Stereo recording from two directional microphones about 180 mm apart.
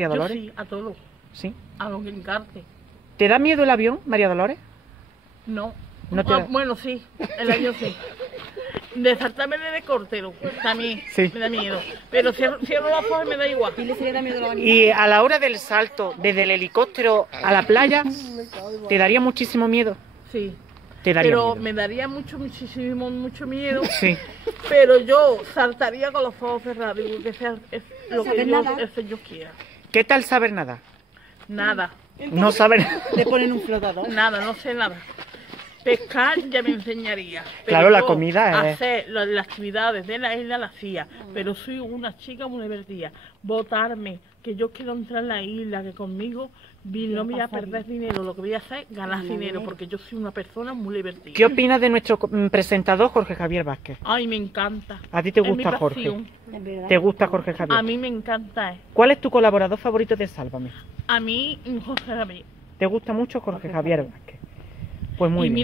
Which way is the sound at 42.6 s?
25° left (ahead or behind).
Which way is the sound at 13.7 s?
55° right (ahead or behind).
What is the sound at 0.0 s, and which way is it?
A man's voice, 5° right (ahead or behind).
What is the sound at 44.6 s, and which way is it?
Speech, 30° left (ahead or behind).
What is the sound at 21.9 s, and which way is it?
Speech, 10° right (ahead or behind).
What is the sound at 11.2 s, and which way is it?
Speech, 15° right (ahead or behind).